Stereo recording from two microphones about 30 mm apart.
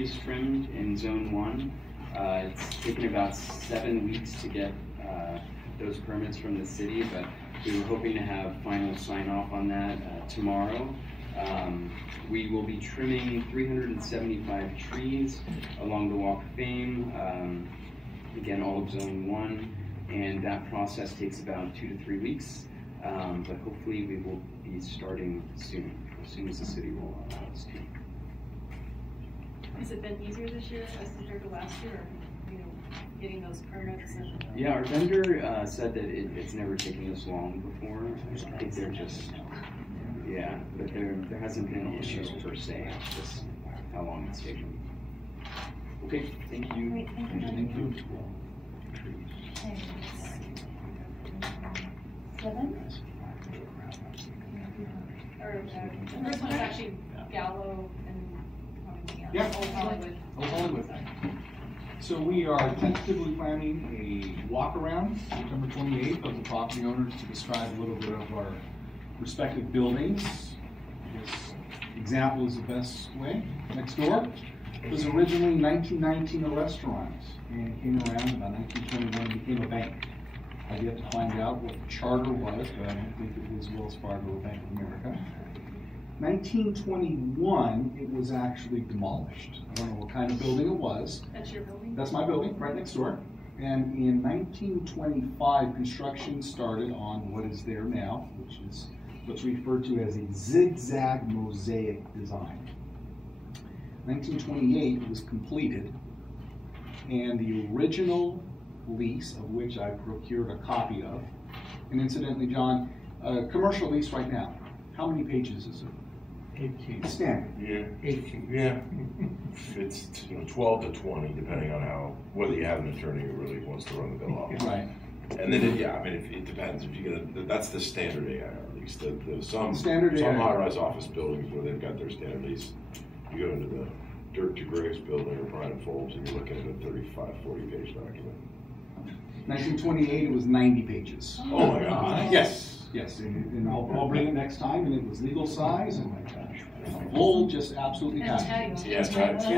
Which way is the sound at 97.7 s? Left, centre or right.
Centre.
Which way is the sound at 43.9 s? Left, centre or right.
Centre.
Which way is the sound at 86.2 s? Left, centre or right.
Centre.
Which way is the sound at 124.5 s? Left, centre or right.
Centre.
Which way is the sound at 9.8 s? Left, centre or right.
Centre.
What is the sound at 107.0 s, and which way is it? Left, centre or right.
A man's voice, centre.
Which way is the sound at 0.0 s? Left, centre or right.
Centre.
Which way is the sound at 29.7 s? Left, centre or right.
Centre.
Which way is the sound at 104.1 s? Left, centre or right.
Centre.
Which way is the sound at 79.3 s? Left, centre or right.
Centre.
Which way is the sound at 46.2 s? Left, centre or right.
Centre.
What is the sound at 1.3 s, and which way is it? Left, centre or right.
Speech, centre.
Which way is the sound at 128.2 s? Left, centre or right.
Centre.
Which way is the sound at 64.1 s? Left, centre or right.
Centre.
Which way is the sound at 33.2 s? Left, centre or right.
Centre.